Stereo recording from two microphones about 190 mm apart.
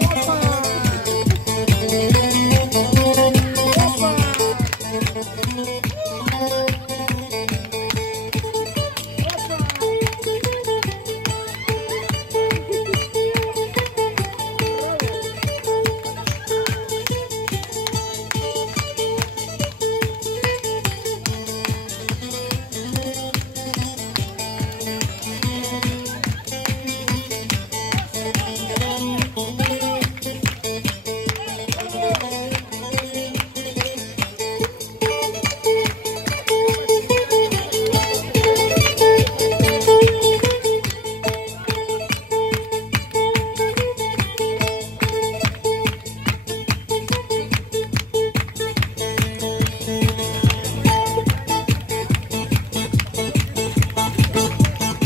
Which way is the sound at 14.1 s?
50° right (ahead or behind).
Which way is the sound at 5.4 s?
50° right (ahead or behind).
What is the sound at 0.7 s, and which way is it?
Music, 50° left (ahead or behind).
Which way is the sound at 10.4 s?
45° right (ahead or behind).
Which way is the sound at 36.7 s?
50° left (ahead or behind).